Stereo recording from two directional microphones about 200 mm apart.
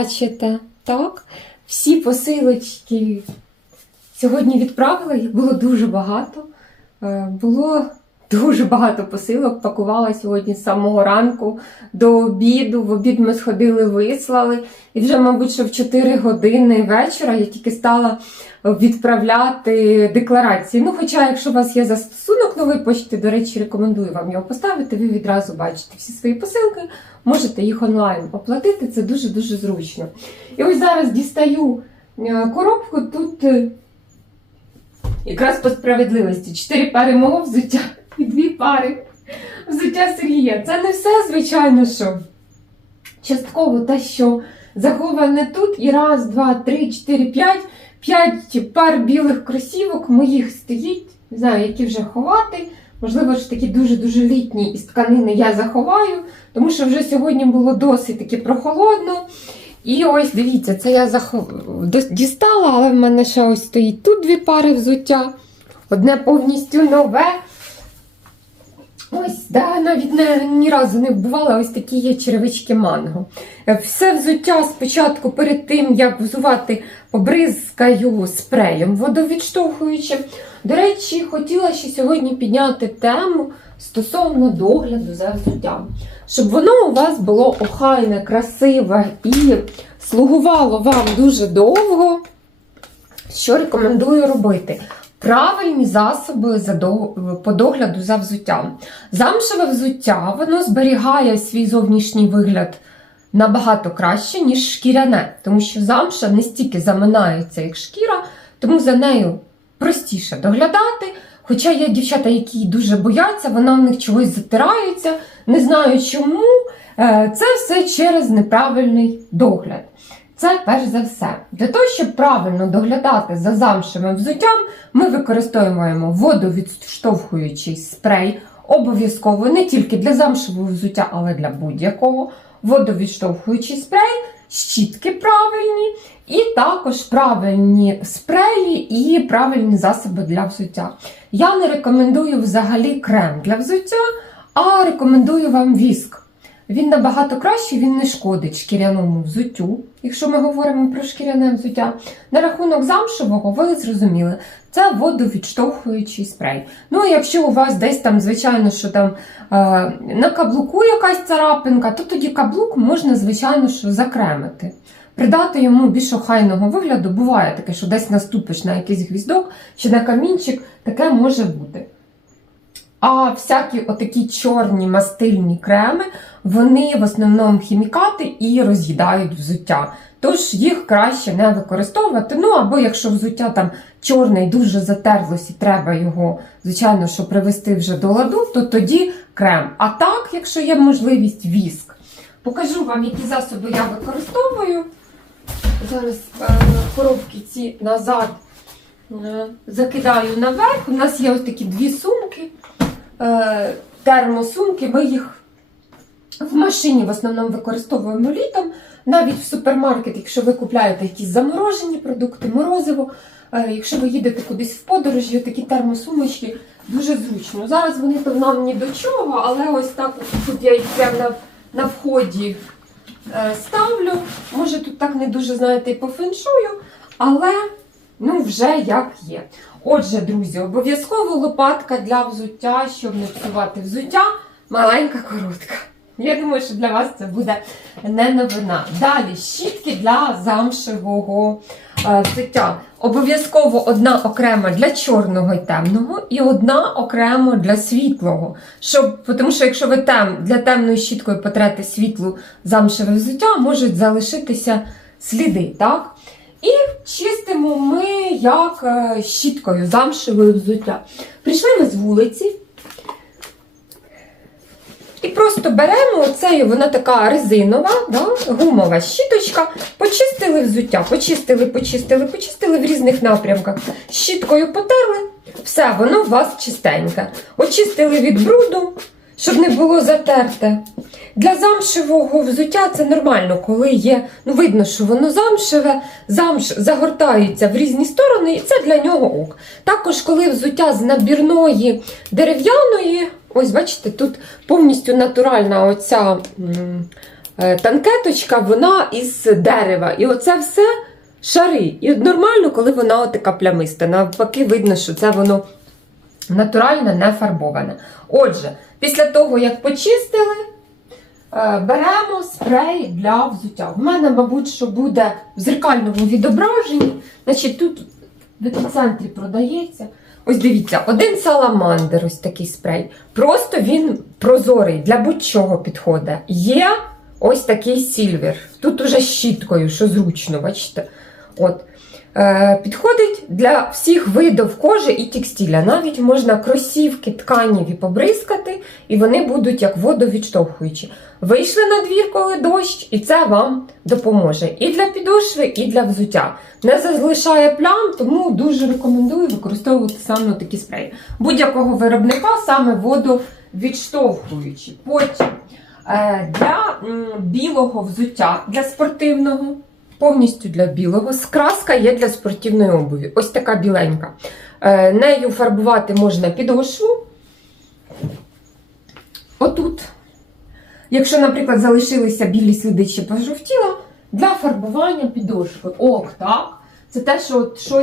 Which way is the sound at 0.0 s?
30° left (ahead or behind).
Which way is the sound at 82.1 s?
5° left (ahead or behind).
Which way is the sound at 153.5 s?
15° left (ahead or behind).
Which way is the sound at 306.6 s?
10° left (ahead or behind).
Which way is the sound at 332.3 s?
5° left (ahead or behind).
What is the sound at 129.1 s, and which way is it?
Speech, 10° left (ahead or behind).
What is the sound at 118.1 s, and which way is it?
Speech, 15° left (ahead or behind).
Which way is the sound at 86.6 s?
Centre (ahead or behind).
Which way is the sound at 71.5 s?
10° left (ahead or behind).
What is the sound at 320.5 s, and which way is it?
A woman's voice, centre (ahead or behind).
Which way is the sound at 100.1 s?
5° left (ahead or behind).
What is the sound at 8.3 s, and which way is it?
Speech, 10° left (ahead or behind).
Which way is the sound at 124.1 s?
10° left (ahead or behind).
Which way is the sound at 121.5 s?
10° left (ahead or behind).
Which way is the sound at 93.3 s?
15° left (ahead or behind).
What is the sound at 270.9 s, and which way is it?
Speech, 5° left (ahead or behind).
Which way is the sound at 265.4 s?
5° left (ahead or behind).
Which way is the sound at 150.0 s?
15° left (ahead or behind).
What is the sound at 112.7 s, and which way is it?
A woman's voice, 5° left (ahead or behind).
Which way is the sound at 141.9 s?
10° left (ahead or behind).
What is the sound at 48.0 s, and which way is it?
A woman's voice, 10° left (ahead or behind).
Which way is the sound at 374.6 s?
5° right (ahead or behind).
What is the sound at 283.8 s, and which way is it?
A woman's voice, centre (ahead or behind).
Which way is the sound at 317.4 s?
5° left (ahead or behind).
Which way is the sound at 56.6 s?
5° left (ahead or behind).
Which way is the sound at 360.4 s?
Centre (ahead or behind).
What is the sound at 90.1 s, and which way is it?
Speech, 20° left (ahead or behind).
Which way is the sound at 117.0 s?
10° left (ahead or behind).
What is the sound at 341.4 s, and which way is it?
Speech, 10° left (ahead or behind).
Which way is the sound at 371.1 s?
10° left (ahead or behind).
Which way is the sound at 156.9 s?
15° left (ahead or behind).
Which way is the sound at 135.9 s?
10° left (ahead or behind).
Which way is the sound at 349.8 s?
5° left (ahead or behind).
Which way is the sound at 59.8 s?
5° left (ahead or behind).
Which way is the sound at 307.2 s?
10° left (ahead or behind).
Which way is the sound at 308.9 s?
10° left (ahead or behind).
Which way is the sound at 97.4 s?
5° left (ahead or behind).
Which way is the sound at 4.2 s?
Centre (ahead or behind).